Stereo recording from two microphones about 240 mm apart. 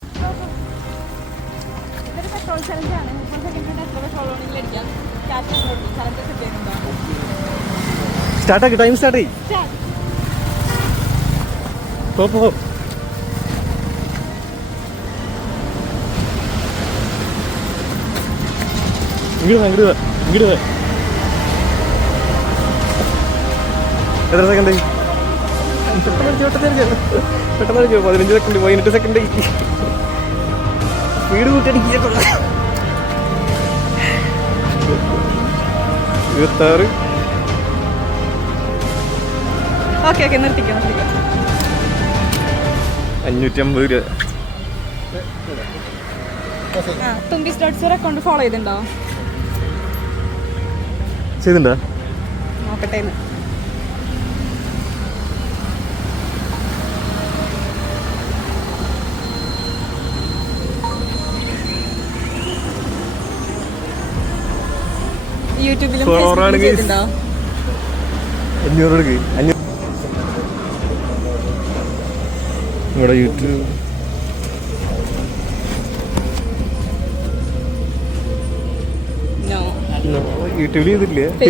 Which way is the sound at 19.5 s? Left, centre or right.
Right.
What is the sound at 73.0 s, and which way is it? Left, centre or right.
Speech, right.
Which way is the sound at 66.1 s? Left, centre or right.
Centre.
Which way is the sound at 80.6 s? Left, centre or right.
Centre.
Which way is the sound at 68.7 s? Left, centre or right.
Centre.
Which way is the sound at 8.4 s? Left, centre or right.
Centre.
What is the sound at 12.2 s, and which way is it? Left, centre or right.
Speech, right.